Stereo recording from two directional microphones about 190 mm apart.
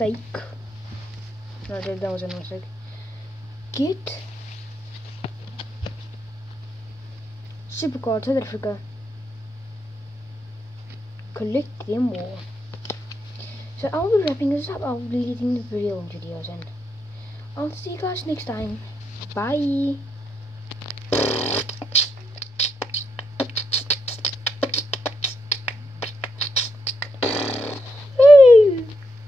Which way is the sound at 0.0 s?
5° left (ahead or behind).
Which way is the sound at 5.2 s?
30° left (ahead or behind).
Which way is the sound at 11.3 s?
15° left (ahead or behind).